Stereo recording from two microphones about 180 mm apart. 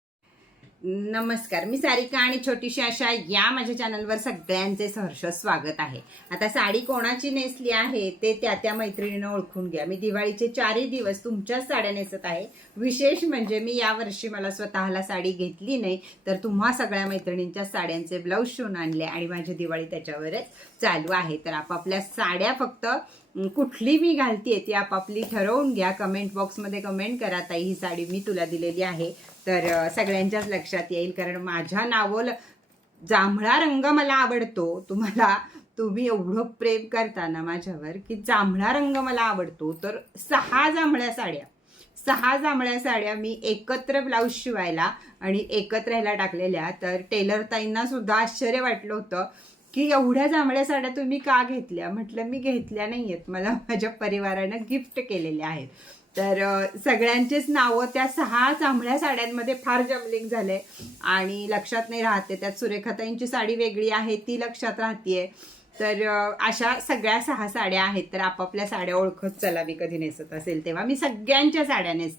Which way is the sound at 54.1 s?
5° right (ahead or behind).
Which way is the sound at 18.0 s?
5° right (ahead or behind).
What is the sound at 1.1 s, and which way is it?
A woman's voice, 5° right (ahead or behind).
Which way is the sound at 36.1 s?
5° right (ahead or behind).